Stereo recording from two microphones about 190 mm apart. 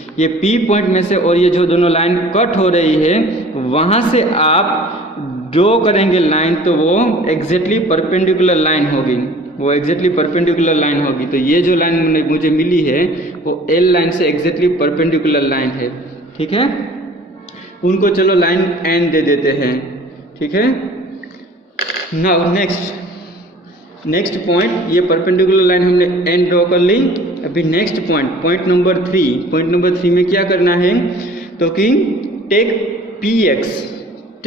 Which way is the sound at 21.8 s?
50° left (ahead or behind).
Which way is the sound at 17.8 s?
50° left (ahead or behind).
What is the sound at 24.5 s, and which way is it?
A man's voice, 55° left (ahead or behind).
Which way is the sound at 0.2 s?
35° left (ahead or behind).